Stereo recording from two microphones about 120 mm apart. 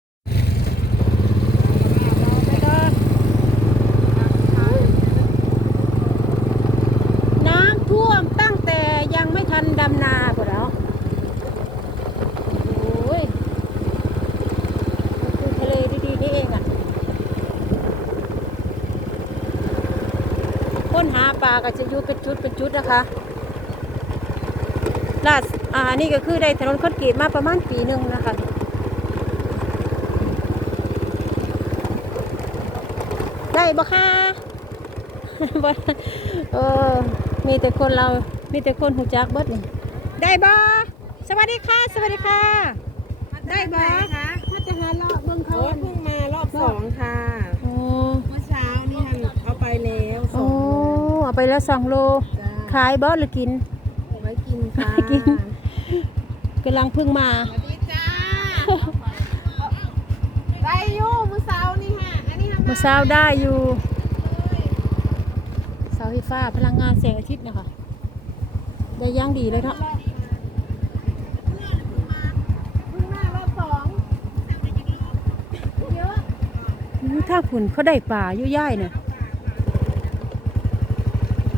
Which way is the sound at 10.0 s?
25° left (ahead or behind).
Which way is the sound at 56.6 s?
55° left (ahead or behind).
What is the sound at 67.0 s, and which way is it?
Speech, 65° left (ahead or behind).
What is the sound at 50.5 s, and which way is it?
Music, 35° left (ahead or behind).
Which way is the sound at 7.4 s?
40° left (ahead or behind).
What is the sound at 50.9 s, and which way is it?
Speech, 25° left (ahead or behind).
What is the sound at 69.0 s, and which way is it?
Speech, 40° left (ahead or behind).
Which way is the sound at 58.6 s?
45° left (ahead or behind).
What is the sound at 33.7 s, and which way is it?
Speech, 45° left (ahead or behind).